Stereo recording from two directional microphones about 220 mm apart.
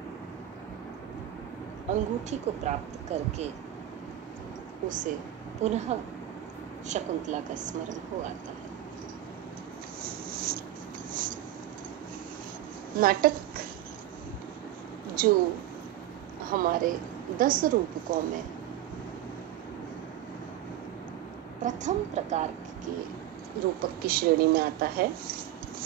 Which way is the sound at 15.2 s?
40° right (ahead or behind).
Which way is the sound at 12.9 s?
40° right (ahead or behind).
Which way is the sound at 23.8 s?
40° right (ahead or behind).